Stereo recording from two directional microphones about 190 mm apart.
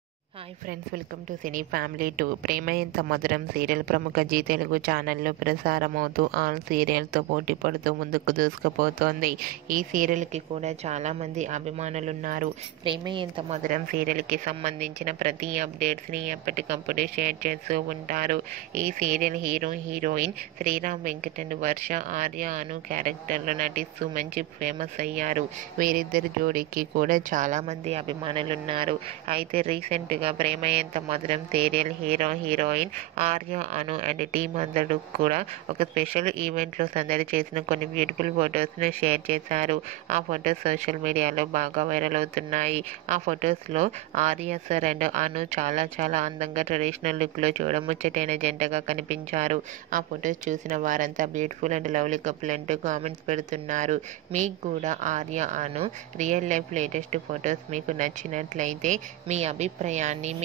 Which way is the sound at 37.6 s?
45° right (ahead or behind).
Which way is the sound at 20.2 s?
45° right (ahead or behind).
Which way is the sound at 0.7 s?
50° right (ahead or behind).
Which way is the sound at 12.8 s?
25° right (ahead or behind).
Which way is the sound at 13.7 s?
45° right (ahead or behind).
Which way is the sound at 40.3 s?
35° right (ahead or behind).